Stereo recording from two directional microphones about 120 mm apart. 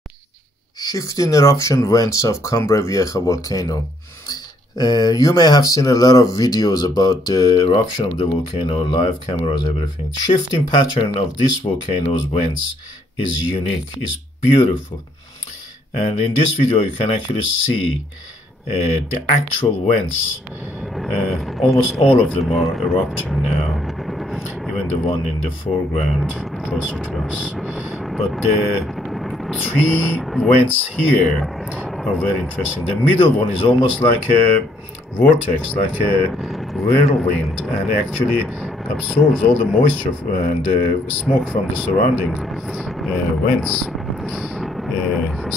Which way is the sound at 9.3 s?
50° left (ahead or behind).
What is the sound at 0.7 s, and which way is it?
Speech, 30° left (ahead or behind).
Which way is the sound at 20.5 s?
10° right (ahead or behind).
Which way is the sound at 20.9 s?
Centre (ahead or behind).